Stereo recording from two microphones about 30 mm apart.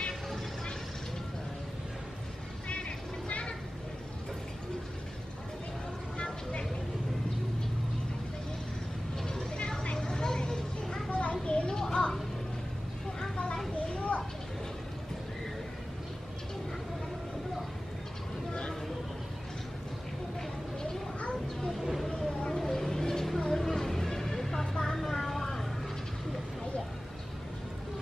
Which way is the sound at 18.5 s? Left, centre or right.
Left.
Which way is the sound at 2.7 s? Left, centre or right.
Left.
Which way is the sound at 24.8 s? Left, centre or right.
Centre.